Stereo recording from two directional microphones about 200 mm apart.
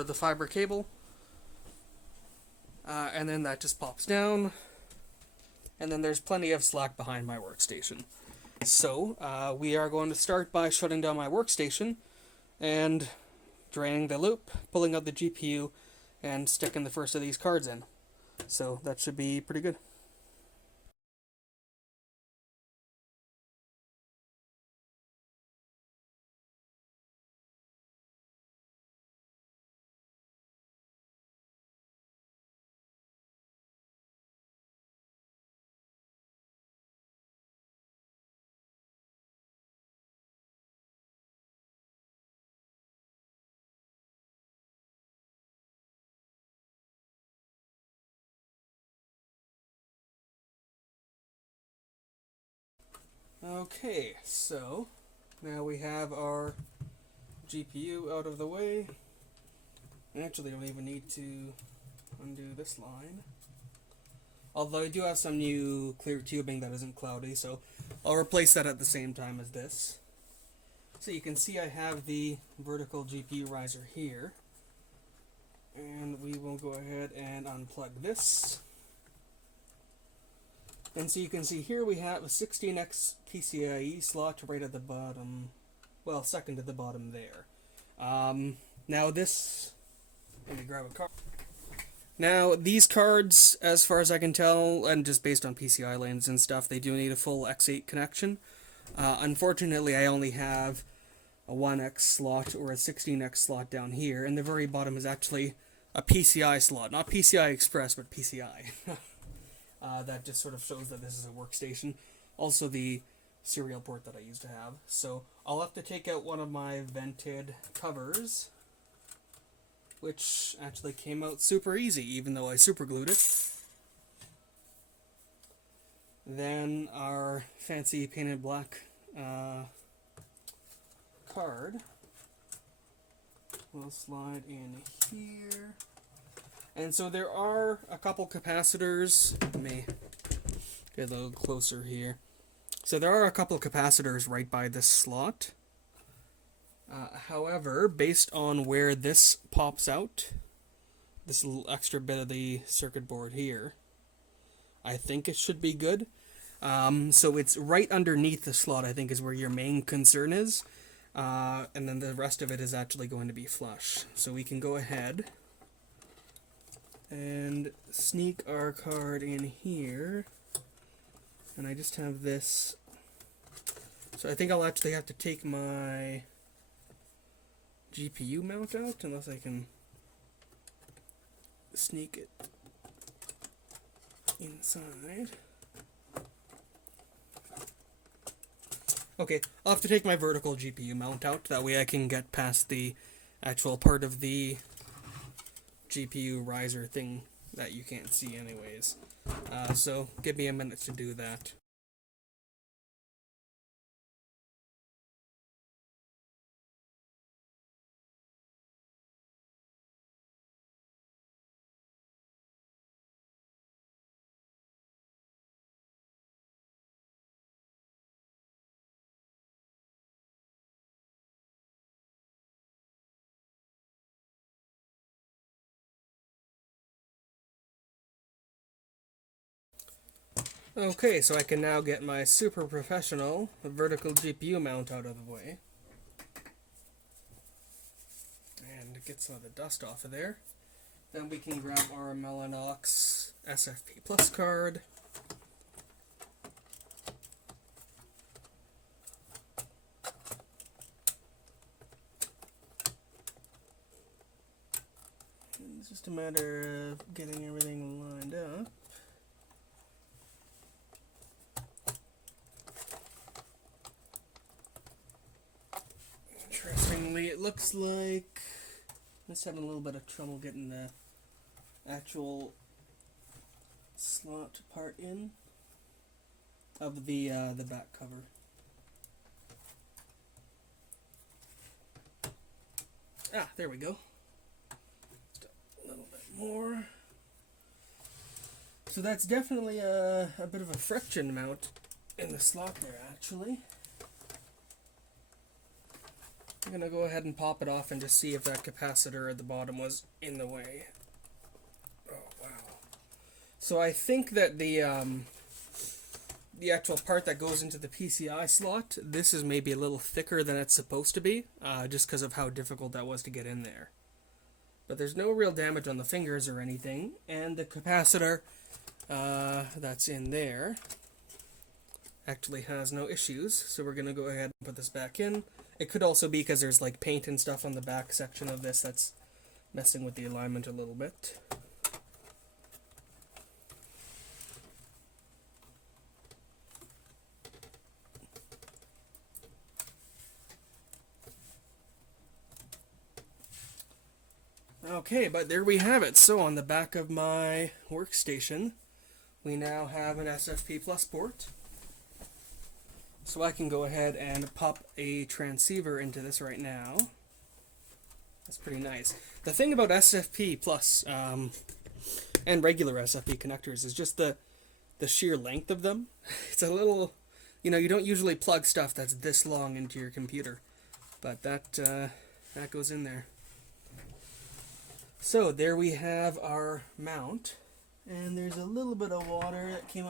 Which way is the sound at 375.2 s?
55° right (ahead or behind).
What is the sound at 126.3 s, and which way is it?
Speech, 40° right (ahead or behind).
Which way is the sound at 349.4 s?
60° right (ahead or behind).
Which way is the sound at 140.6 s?
40° right (ahead or behind).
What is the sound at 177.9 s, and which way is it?
Speech, 60° right (ahead or behind).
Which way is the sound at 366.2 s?
55° right (ahead or behind).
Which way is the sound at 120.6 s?
35° right (ahead or behind).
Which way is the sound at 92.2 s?
50° right (ahead or behind).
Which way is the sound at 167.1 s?
55° right (ahead or behind).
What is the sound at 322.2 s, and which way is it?
Speech, 55° right (ahead or behind).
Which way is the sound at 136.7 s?
25° right (ahead or behind).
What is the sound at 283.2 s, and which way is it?
Speech, 50° right (ahead or behind).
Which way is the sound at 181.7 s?
60° right (ahead or behind).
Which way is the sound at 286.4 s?
45° right (ahead or behind).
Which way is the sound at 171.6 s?
55° right (ahead or behind).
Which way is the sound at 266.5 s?
55° right (ahead or behind).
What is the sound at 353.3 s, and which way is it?
Speech, 25° right (ahead or behind).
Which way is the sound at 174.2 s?
60° right (ahead or behind).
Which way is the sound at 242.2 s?
50° right (ahead or behind).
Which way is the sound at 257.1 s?
40° right (ahead or behind).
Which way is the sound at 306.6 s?
55° right (ahead or behind).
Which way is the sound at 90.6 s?
45° right (ahead or behind).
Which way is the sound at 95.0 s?
55° right (ahead or behind).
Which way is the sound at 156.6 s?
50° right (ahead or behind).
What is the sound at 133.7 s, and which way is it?
Speech, 25° right (ahead or behind).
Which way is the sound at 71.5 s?
35° right (ahead or behind).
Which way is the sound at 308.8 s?
60° right (ahead or behind).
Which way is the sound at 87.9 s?
45° right (ahead or behind).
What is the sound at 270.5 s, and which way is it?
Speech, 40° right (ahead or behind).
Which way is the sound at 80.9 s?
30° right (ahead or behind).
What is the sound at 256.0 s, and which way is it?
Speech, 40° right (ahead or behind).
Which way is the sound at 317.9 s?
60° right (ahead or behind).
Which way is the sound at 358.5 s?
60° right (ahead or behind).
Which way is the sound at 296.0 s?
5° left (ahead or behind).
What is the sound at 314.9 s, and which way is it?
Speech, 60° right (ahead or behind).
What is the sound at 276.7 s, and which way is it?
Speech, 40° right (ahead or behind).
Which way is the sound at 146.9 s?
60° right (ahead or behind).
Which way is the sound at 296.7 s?
50° right (ahead or behind).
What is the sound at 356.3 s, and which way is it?
Speech, 55° right (ahead or behind).